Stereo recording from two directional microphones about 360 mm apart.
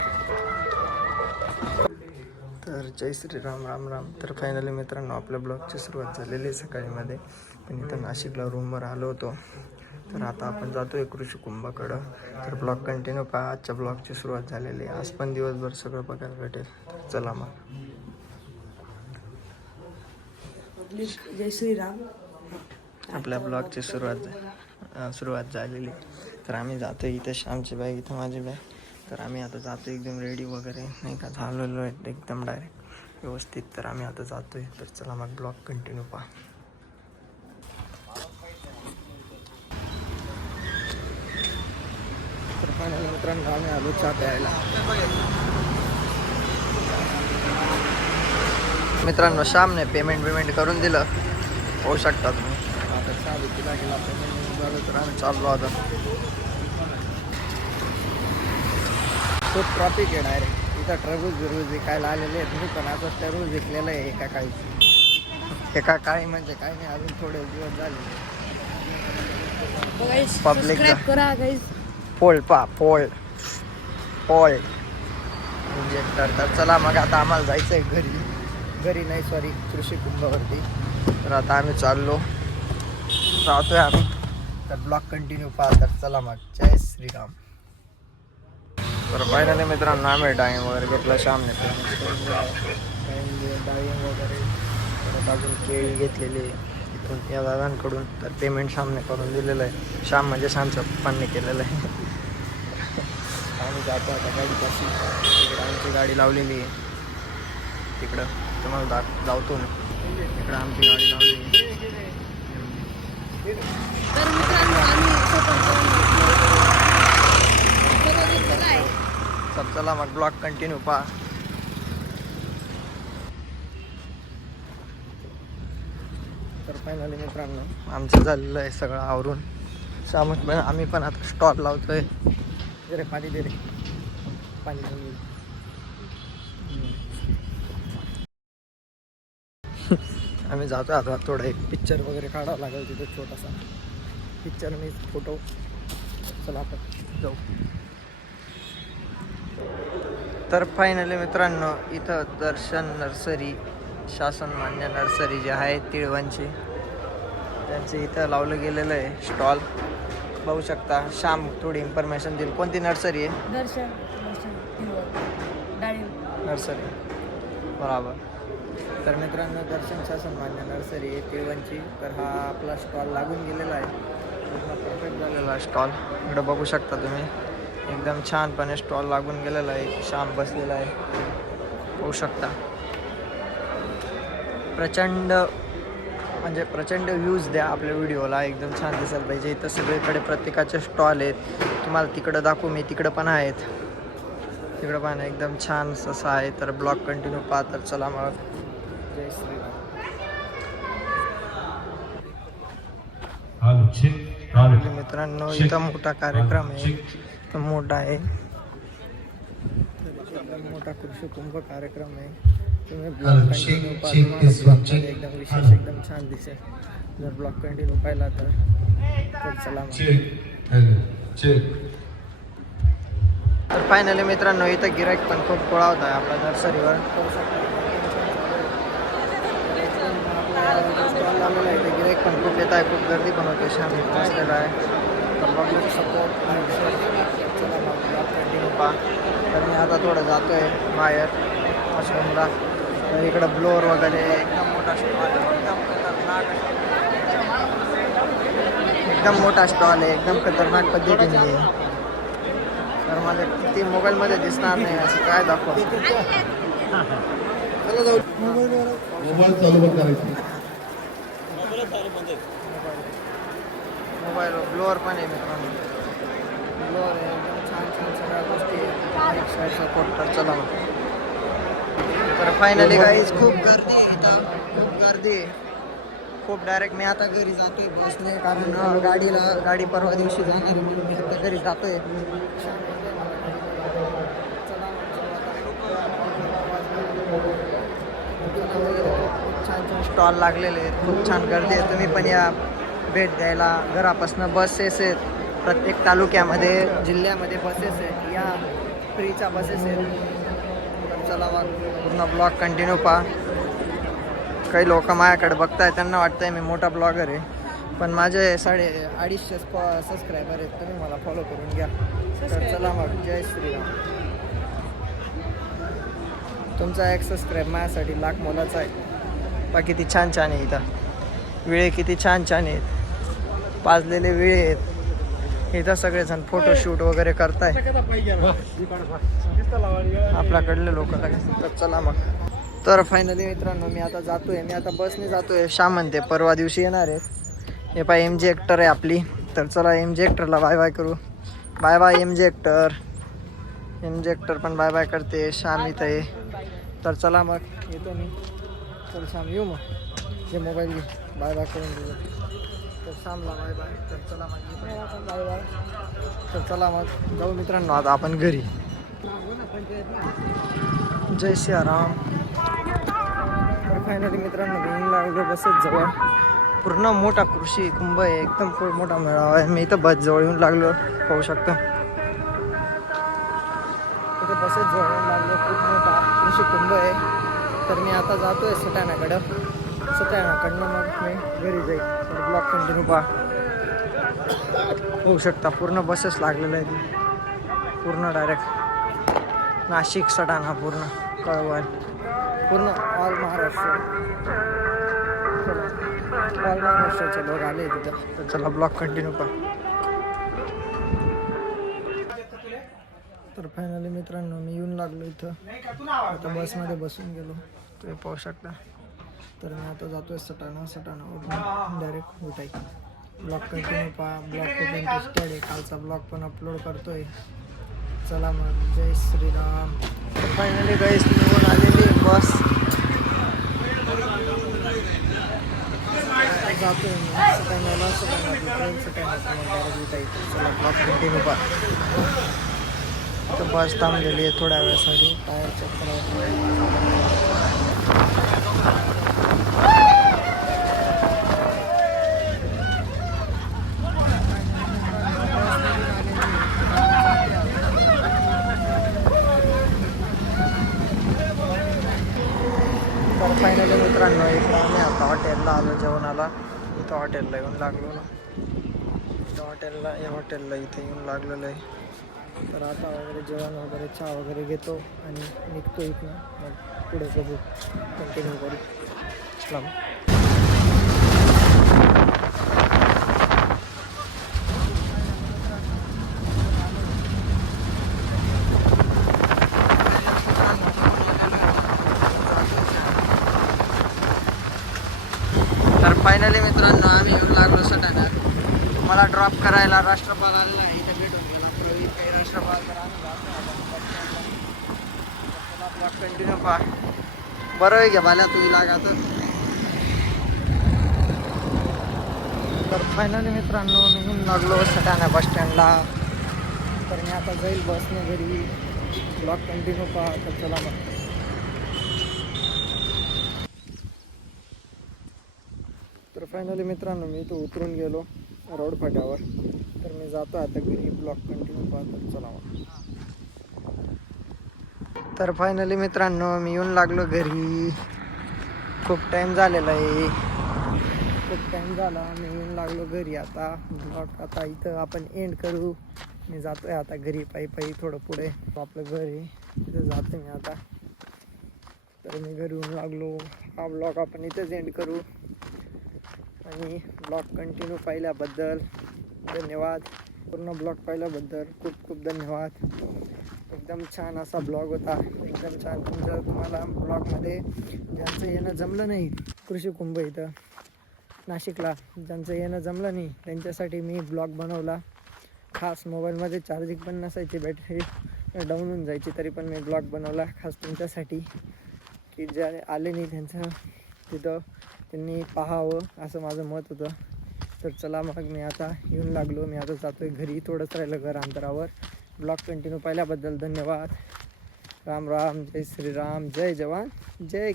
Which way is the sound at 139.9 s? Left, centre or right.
Centre.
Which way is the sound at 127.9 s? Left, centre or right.
Centre.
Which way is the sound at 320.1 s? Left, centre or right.
Centre.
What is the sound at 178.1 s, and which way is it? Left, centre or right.
A man's voice, centre.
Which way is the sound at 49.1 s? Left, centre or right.
Centre.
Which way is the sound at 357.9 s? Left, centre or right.
Centre.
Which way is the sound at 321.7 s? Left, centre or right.
Centre.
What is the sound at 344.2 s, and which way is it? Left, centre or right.
Speech, centre.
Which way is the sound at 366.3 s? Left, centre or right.
Left.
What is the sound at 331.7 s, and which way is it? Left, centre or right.
Speech, centre.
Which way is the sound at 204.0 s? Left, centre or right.
Centre.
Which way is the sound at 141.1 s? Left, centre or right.
Centre.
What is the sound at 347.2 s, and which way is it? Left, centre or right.
Speech, right.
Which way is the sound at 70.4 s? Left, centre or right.
Centre.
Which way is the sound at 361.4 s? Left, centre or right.
Centre.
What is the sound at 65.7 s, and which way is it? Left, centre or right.
Speech, centre.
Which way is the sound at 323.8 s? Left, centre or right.
Centre.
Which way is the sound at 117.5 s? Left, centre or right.
Left.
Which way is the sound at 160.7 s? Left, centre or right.
Centre.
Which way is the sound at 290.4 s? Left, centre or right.
Centre.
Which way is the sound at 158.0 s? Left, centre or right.
Centre.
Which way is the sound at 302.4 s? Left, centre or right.
Centre.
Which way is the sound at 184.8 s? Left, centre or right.
Centre.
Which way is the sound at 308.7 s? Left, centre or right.
Centre.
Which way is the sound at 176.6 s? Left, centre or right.
Centre.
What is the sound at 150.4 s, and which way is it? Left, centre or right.
A man's voice, centre.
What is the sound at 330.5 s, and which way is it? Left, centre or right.
Speech, centre.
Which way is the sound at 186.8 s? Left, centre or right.
Centre.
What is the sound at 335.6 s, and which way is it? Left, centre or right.
Speech, centre.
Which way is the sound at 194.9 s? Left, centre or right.
Centre.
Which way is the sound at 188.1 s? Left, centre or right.
Centre.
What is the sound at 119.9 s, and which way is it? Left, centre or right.
Speech, centre.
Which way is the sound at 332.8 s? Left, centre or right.
Centre.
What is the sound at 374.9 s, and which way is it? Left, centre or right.
Vehicle, right.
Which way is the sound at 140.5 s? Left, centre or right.
Centre.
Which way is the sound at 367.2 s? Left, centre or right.
Centre.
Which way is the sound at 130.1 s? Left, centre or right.
Centre.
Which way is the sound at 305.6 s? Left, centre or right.
Centre.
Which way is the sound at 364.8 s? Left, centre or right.
Centre.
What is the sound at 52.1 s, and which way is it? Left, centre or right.
Speech, centre.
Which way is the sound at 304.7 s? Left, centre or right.
Centre.